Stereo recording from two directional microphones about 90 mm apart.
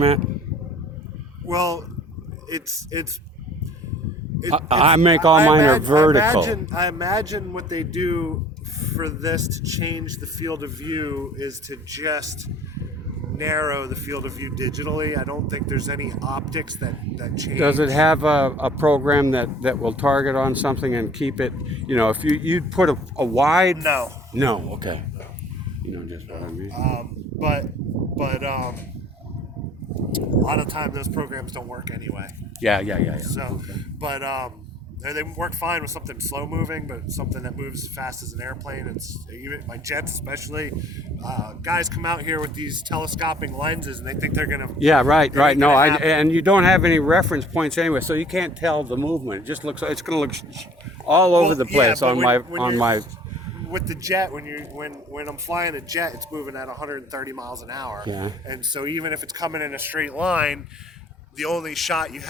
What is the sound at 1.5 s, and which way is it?
Speech, 40° right (ahead or behind).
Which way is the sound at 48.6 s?
10° right (ahead or behind).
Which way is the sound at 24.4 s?
55° right (ahead or behind).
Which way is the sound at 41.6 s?
40° right (ahead or behind).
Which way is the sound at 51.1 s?
35° right (ahead or behind).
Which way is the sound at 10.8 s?
60° right (ahead or behind).